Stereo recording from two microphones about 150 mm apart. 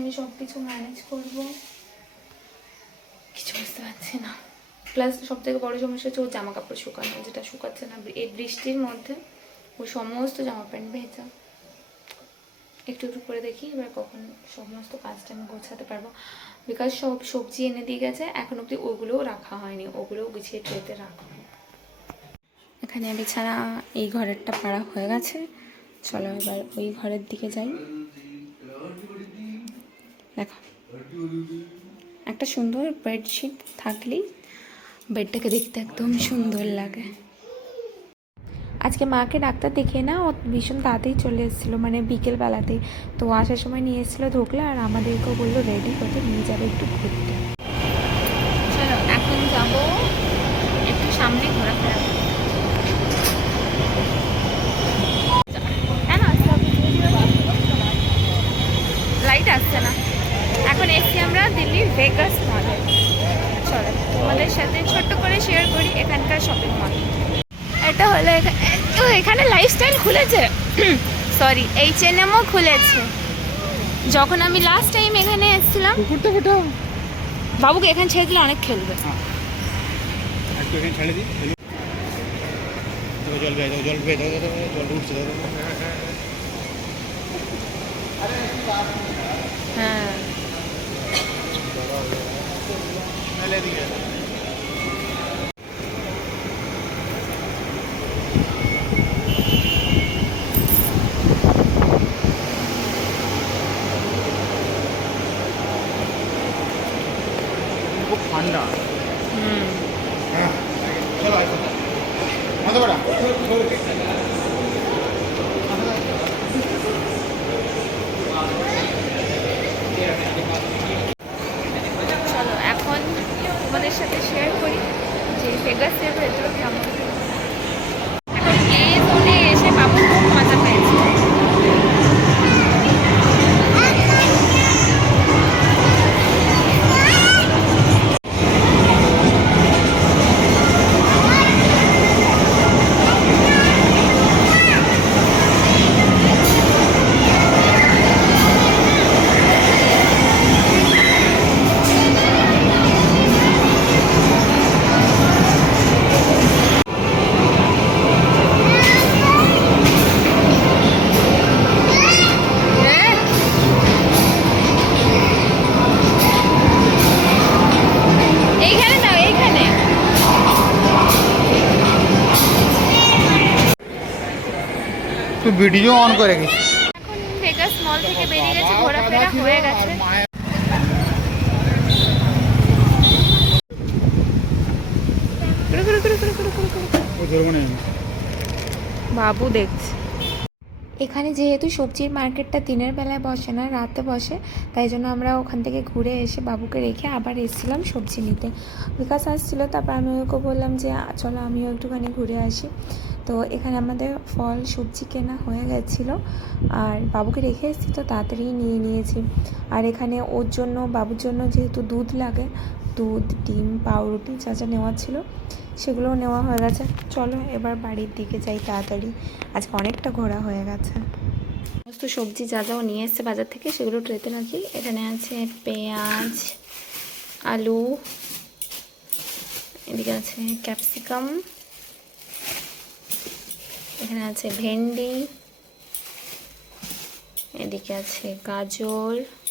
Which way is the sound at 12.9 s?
5° left (ahead or behind).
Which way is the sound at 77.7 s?
50° left (ahead or behind).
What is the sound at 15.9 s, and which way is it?
A woman's voice, 10° left (ahead or behind).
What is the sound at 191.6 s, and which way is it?
A woman's voice, 25° right (ahead or behind).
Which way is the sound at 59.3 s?
10° left (ahead or behind).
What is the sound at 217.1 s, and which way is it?
A woman's voice, 35° right (ahead or behind).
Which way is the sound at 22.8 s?
25° left (ahead or behind).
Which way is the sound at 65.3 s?
Centre (ahead or behind).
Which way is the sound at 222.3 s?
15° left (ahead or behind).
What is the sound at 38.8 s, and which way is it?
A woman's voice, 25° right (ahead or behind).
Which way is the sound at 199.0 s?
25° right (ahead or behind).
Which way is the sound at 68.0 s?
10° left (ahead or behind).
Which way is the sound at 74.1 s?
25° left (ahead or behind).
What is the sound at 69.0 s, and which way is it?
Speech, centre (ahead or behind).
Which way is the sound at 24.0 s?
25° left (ahead or behind).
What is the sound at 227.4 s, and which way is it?
Speech, centre (ahead or behind).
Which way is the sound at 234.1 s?
Centre (ahead or behind).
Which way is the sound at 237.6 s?
5° left (ahead or behind).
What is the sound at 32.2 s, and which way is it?
A woman's voice, 5° left (ahead or behind).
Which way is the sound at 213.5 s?
20° right (ahead or behind).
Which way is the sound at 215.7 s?
25° right (ahead or behind).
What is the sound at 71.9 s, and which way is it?
Speech, 10° left (ahead or behind).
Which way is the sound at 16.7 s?
5° right (ahead or behind).